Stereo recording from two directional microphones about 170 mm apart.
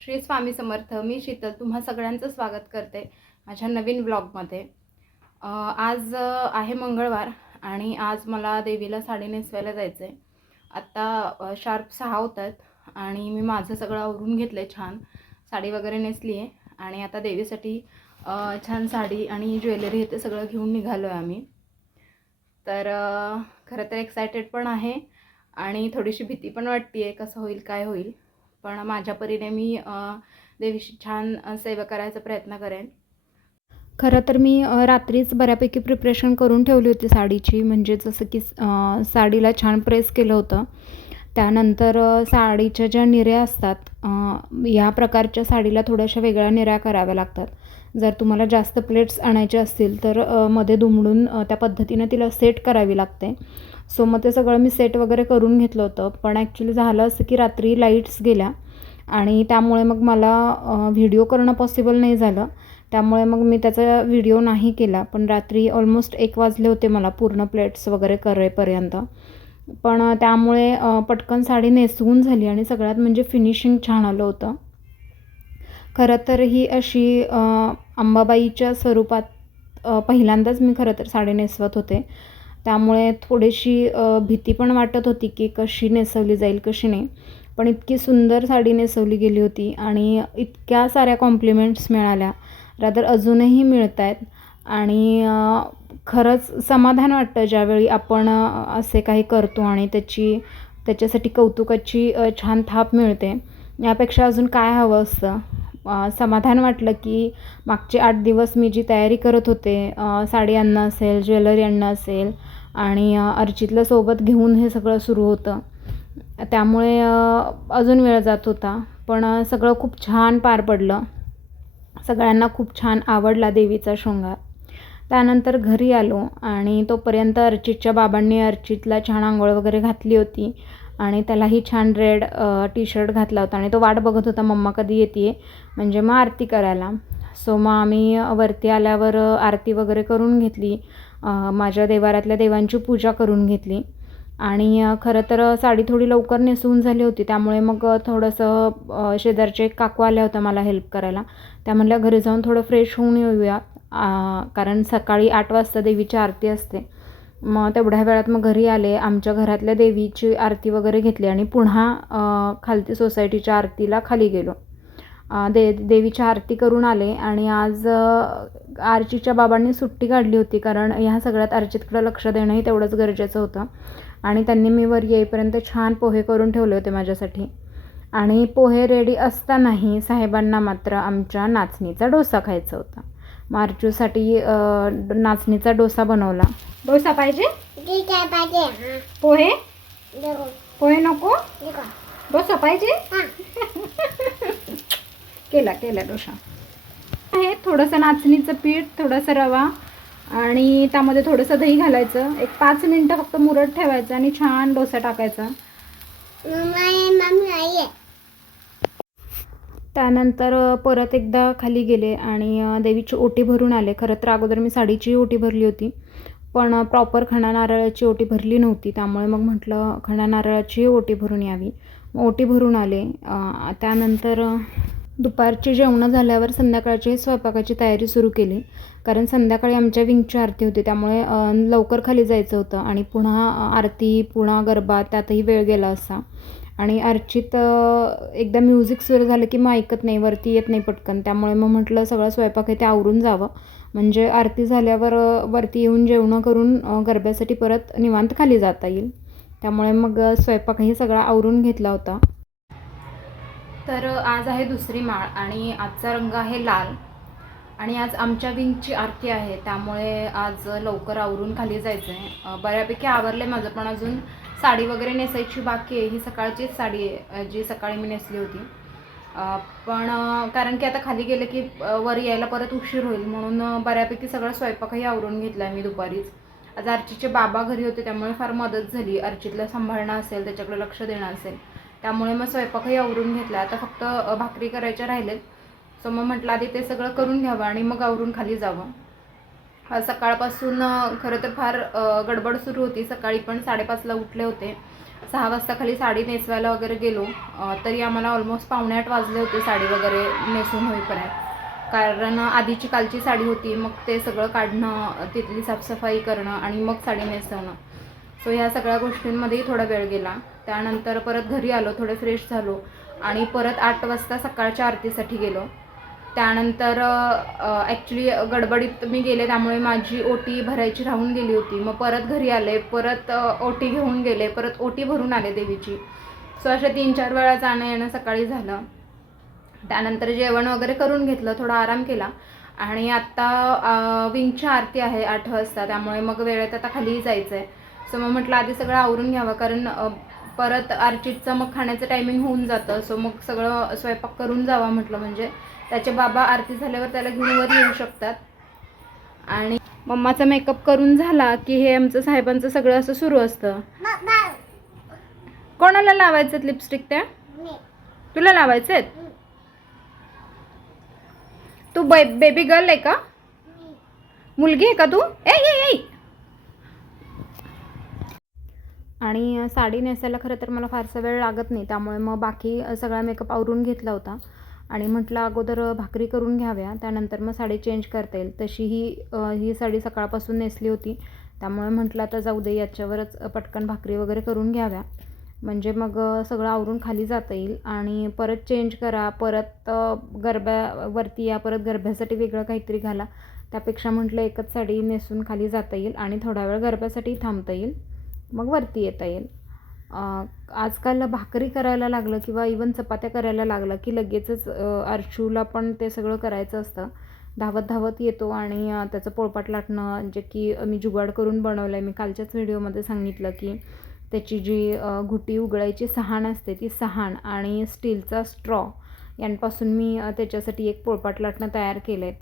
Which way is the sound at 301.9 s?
10° right (ahead or behind).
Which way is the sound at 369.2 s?
40° left (ahead or behind).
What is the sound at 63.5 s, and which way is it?
A woman's voice, 45° left (ahead or behind).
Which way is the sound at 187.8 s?
15° right (ahead or behind).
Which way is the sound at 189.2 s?
10° right (ahead or behind).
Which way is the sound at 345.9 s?
10° right (ahead or behind).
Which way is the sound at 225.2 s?
55° left (ahead or behind).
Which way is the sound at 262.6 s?
15° right (ahead or behind).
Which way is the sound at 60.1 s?
50° left (ahead or behind).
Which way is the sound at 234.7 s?
55° left (ahead or behind).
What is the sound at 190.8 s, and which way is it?
Speech, 10° left (ahead or behind).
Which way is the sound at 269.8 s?
10° right (ahead or behind).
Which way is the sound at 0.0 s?
10° right (ahead or behind).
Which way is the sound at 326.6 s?
10° right (ahead or behind).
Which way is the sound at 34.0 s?
65° left (ahead or behind).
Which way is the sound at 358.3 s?
10° right (ahead or behind).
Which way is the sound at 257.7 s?
15° right (ahead or behind).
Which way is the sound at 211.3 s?
45° left (ahead or behind).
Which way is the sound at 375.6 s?
25° left (ahead or behind).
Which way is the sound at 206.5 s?
55° right (ahead or behind).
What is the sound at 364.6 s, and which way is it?
A woman's voice, 10° right (ahead or behind).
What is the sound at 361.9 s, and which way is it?
A woman's voice, 10° right (ahead or behind).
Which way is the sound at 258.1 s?
15° right (ahead or behind).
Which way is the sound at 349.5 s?
15° right (ahead or behind).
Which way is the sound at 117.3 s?
30° left (ahead or behind).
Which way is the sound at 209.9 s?
35° left (ahead or behind).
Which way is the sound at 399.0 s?
30° left (ahead or behind).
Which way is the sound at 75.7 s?
45° left (ahead or behind).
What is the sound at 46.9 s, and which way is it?
A woman's voice, 50° left (ahead or behind).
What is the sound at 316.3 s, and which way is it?
A woman's voice, 10° right (ahead or behind).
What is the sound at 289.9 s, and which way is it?
A woman's voice, 10° right (ahead or behind).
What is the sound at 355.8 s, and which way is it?
A woman's voice, 10° right (ahead or behind).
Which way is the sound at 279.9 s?
10° right (ahead or behind).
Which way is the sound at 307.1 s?
10° right (ahead or behind).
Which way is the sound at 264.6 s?
5° right (ahead or behind).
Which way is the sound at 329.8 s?
10° right (ahead or behind).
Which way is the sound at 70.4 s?
45° left (ahead or behind).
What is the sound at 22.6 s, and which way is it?
Speech, 5° right (ahead or behind).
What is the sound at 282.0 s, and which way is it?
A woman's voice, 10° right (ahead or behind).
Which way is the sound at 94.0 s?
50° left (ahead or behind).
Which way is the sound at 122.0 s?
35° left (ahead or behind).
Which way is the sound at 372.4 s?
25° left (ahead or behind).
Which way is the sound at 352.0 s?
5° right (ahead or behind).